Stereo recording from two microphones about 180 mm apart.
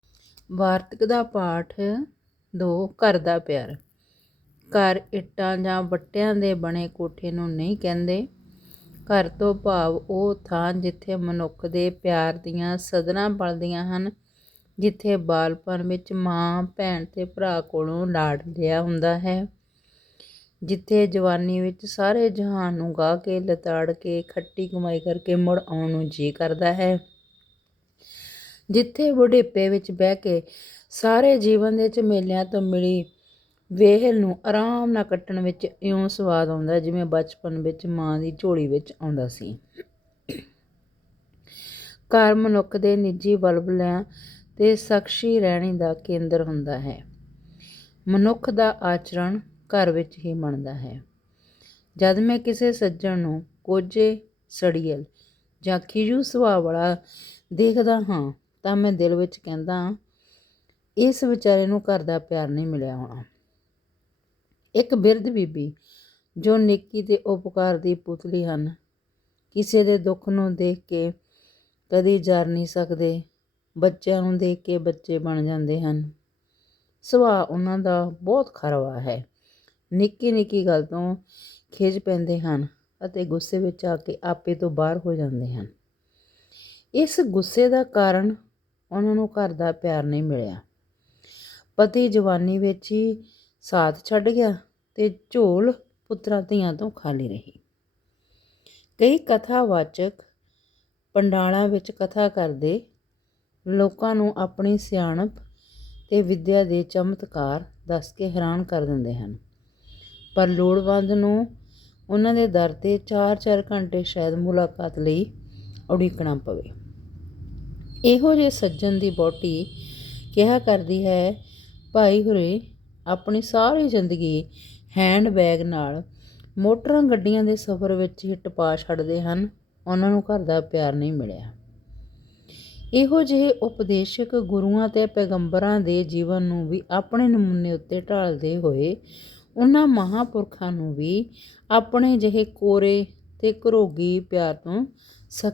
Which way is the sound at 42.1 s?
10° left (ahead or behind).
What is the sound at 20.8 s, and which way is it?
Speech, 5° left (ahead or behind).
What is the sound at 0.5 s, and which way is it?
Speech, 10° left (ahead or behind).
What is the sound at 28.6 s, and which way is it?
Speech, 10° left (ahead or behind).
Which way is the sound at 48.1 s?
5° left (ahead or behind).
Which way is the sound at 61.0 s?
15° left (ahead or behind).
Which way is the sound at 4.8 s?
Centre (ahead or behind).